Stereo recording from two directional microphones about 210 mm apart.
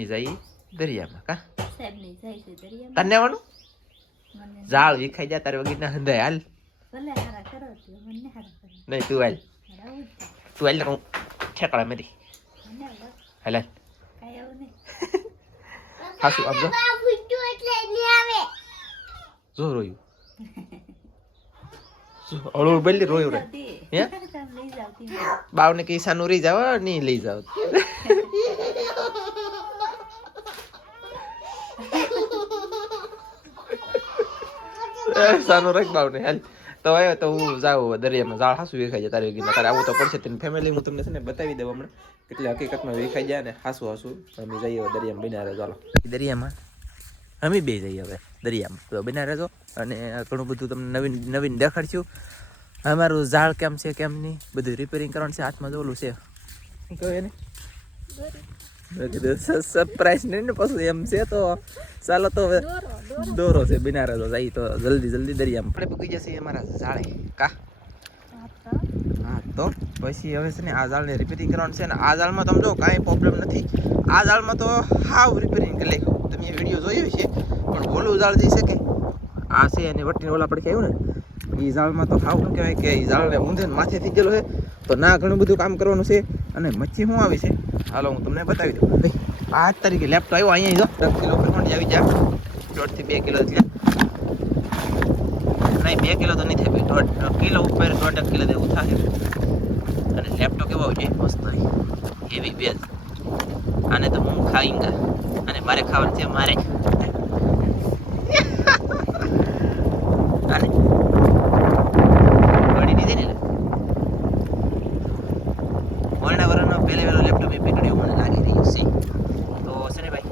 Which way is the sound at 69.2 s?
10° right (ahead or behind).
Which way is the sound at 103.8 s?
5° right (ahead or behind).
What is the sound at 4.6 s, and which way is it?
Speech, 10° right (ahead or behind).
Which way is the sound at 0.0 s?
5° right (ahead or behind).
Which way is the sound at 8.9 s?
10° right (ahead or behind).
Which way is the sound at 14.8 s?
10° right (ahead or behind).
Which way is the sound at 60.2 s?
10° right (ahead or behind).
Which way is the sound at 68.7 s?
Centre (ahead or behind).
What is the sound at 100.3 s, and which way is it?
Boat, centre (ahead or behind).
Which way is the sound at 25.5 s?
5° right (ahead or behind).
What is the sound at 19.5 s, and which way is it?
Speech, 5° right (ahead or behind).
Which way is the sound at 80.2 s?
10° right (ahead or behind).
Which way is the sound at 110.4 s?
10° right (ahead or behind).